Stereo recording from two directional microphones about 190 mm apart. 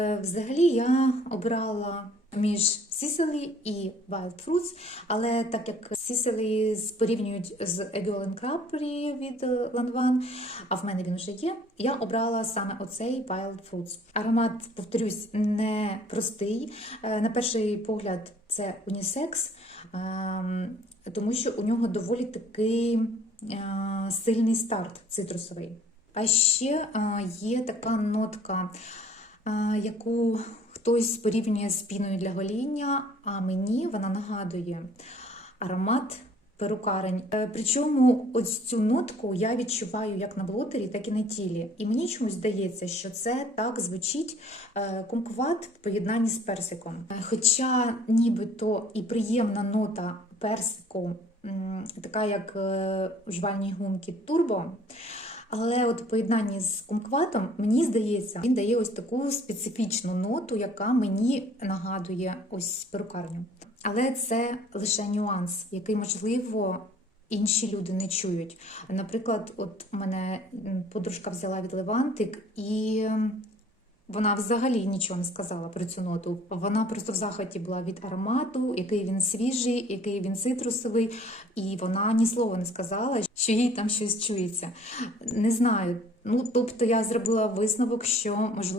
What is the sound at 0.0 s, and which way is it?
Speech, 35° left (ahead or behind).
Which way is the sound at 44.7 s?
35° left (ahead or behind).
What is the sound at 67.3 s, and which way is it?
A woman's voice, 35° left (ahead or behind).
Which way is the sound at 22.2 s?
35° left (ahead or behind).